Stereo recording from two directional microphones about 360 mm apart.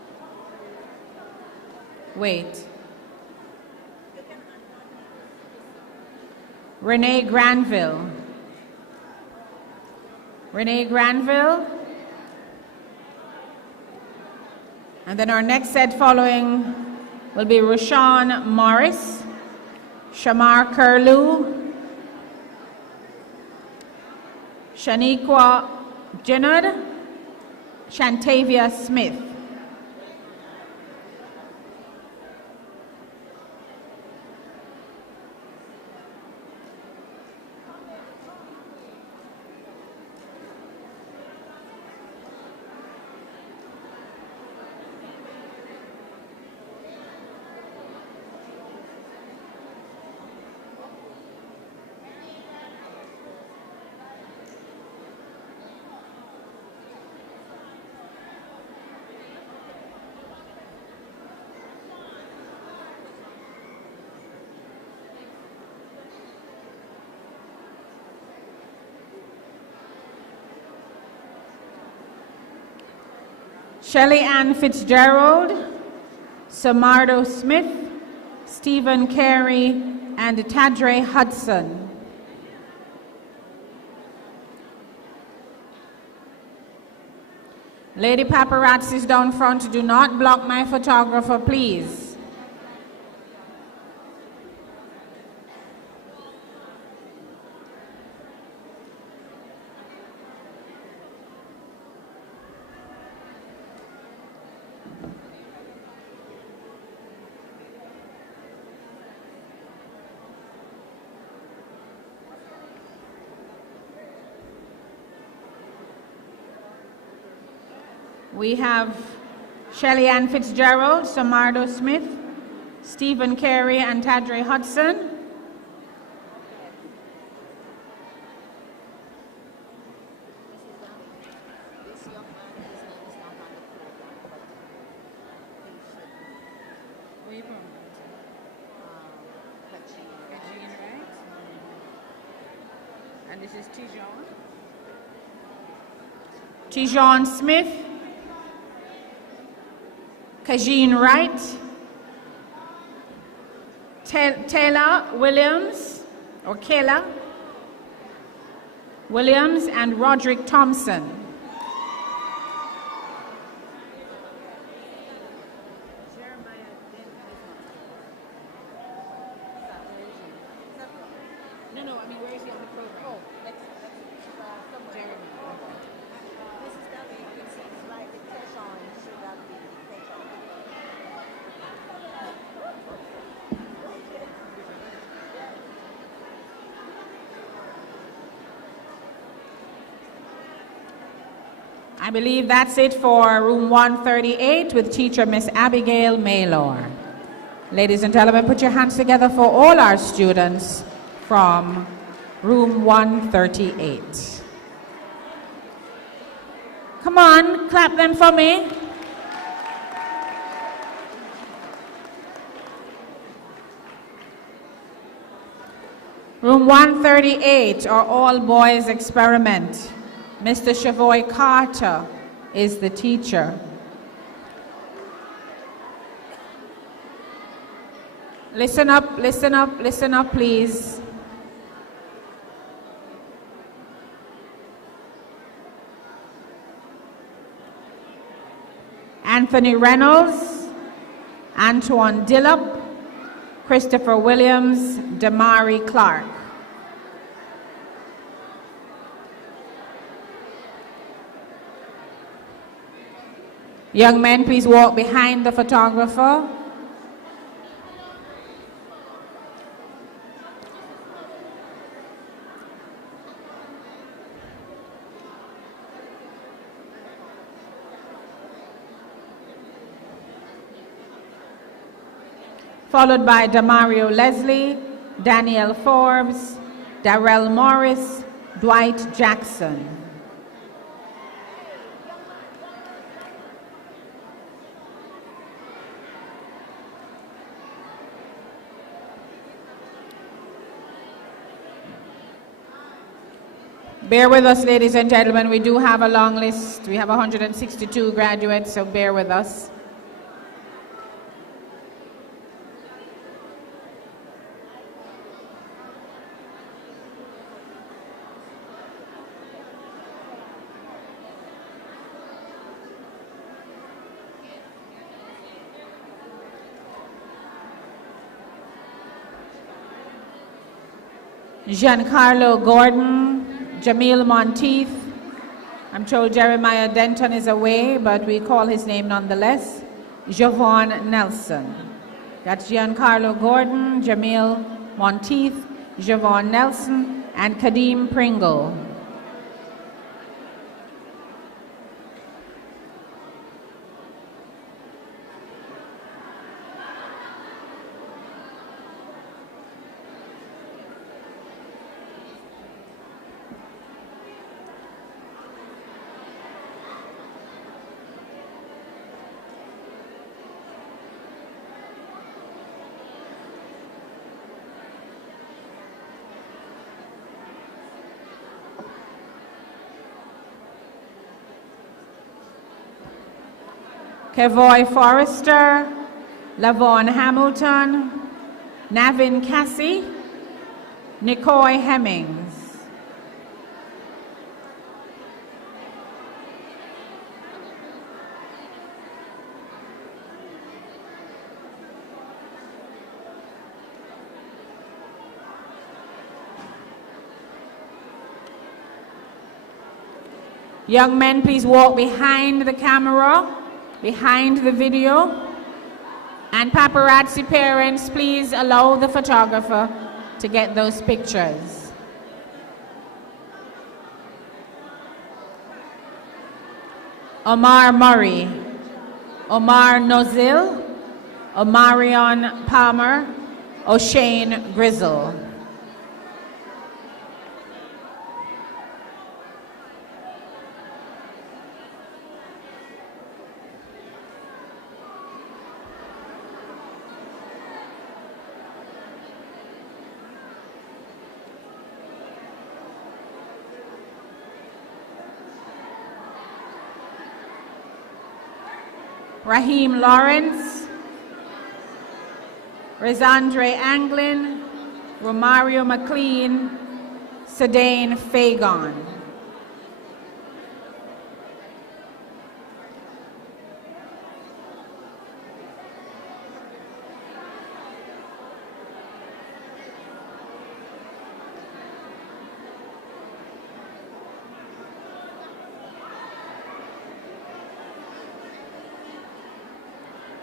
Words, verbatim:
Wait. Renee Granville. Renee Granville. And then our next set following will be Rashawn Morris, Shamar Curlew, Shaniqua Jinnard, Shantavia Smith. Shelly Ann Fitzgerald, Samardo Smith, Stephen Carey, and Tadre Hudson. Lady paparazzis down front, do not block my photographer, please. We have Shelly Ann Fitzgerald, Samardo Smith, Stephen Carey, and Tadre Hudson. Where are you from? Eugene, right? And this is Tijon. Tijon Smith. Kajeen Wright, Taylor Williams, or Kayla Williams, and Roderick Thompson. No, no, I mean, where is he on the program? Oh, next, next, uh, somewhere. Jeremy. Missus W, it seems like the Tejon should have been the Tejon. I believe that's it for room one thirty-eight with teacher Miss Abigail Maylor. Ladies and gentlemen, put your hands together for all our students from room one thirty-eight. Come on, clap them for me. Room one thirty-eight, our all-boys experiment. Mister Chavoy Carter is the teacher. Listen up, listen up, listen up, please. Anthony Reynolds, Antoine Dillop, Christopher Williams, Damari Clark. Young men, please walk behind the photographer. Followed by Damario Leslie, Danielle Forbes, Darrell Morris, Dwight Jackson. Bear with us, ladies and gentlemen. We do have a long list. We have one hundred sixty-two graduates, so bear with us. Giancarlo Gordon, Jamil Monteith. I'm told Jeremiah Denton is away, but we call his name nonetheless. Javon Nelson. That's Giancarlo Gordon, Jamil Monteith, Javon Nelson, and Kadeem Pringle. Kevoy Forrester, Lavon Hamilton, Navin Cassie, Nicoy Hemmings. Young men, please walk behind the camera, behind the video, and paparazzi parents, please allow the photographer to get those pictures. Omar Murray, Omar Nozil, Omarion Palmer, O'Shane Grizzle. Raheem Lawrence, Resandre Anglin, Romario McLean, Sedane Fagon.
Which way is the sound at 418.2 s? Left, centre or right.
Right.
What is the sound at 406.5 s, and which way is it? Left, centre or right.
A man's voice, right.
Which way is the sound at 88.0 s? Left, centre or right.
Right.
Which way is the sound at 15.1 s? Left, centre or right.
Right.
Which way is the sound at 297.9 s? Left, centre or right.
Right.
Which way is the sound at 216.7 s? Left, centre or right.
Right.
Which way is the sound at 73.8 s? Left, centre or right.
Right.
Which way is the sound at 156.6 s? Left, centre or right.
Right.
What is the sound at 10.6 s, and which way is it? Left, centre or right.
A woman's voice, right.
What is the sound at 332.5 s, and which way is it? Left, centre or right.
Speech, right.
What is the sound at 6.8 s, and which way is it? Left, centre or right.
A woman's voice, right.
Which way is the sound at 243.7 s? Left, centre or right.
Right.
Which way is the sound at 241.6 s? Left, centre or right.
Right.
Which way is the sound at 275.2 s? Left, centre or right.
Right.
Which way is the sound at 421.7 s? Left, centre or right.
Right.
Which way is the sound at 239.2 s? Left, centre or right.
Right.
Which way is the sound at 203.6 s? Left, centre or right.
Right.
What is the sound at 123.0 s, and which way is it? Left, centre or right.
A woman's voice, right.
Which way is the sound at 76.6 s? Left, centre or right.
Right.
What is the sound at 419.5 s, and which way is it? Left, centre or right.
A man's voice, right.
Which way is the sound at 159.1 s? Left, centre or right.
Right.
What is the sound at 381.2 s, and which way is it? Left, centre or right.
A woman's voice, right.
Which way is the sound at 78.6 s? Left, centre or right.
Right.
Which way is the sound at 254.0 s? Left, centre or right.
Right.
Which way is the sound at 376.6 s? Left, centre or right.
Right.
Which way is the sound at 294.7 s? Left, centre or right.
Right.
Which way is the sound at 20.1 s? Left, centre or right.
Right.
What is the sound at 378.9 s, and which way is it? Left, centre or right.
A woman's voice, right.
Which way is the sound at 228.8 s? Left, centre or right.
Right.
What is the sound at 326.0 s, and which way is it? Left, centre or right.
Speech, right.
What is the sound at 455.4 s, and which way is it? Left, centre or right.
A woman's voice, right.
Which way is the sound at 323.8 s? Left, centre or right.
Right.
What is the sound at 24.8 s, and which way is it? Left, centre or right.
A woman's voice, right.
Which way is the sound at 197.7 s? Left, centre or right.
Right.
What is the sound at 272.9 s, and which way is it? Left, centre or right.
A woman's voice, right.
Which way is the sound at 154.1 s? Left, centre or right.
Right.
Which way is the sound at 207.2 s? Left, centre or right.
Right.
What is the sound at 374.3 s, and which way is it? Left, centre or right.
A woman's voice, right.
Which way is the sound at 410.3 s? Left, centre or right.
Right.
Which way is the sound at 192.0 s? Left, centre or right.
Right.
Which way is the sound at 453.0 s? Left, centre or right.
Right.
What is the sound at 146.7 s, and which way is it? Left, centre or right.
A woman's voice, right.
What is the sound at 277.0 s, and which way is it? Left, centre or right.
Speech, right.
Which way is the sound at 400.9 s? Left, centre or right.
Right.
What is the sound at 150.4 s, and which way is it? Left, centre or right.
A woman's voice, right.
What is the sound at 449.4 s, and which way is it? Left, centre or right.
A woman's voice, right.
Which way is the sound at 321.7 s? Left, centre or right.
Right.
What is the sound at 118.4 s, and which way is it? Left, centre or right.
A woman's voice, right.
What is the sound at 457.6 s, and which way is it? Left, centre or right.
A woman's voice, right.